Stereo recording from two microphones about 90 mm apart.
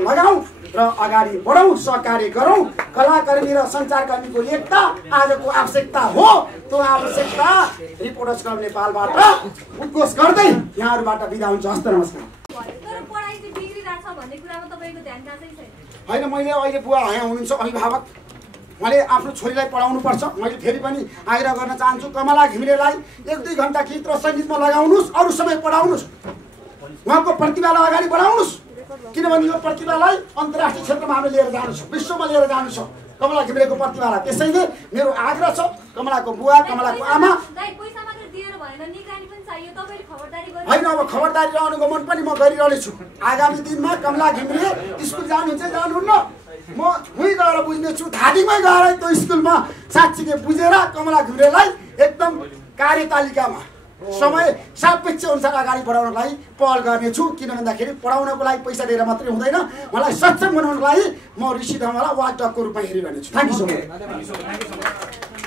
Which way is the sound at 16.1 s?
Centre (ahead or behind).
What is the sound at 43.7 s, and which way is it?
A woman's voice, centre (ahead or behind).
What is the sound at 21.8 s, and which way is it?
Speech, centre (ahead or behind).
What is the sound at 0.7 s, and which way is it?
A woman's voice, 25° left (ahead or behind).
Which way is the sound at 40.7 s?
Centre (ahead or behind).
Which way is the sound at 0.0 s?
25° left (ahead or behind).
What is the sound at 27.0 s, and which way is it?
Speech, centre (ahead or behind).